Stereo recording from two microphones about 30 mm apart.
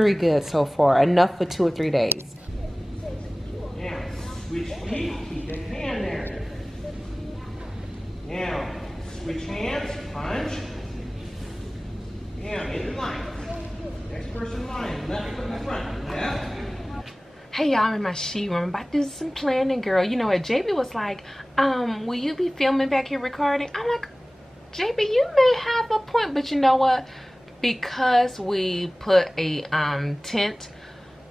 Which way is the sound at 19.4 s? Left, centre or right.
Centre.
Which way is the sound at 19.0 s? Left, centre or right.
Centre.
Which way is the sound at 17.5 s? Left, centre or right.
Centre.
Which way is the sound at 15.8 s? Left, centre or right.
Centre.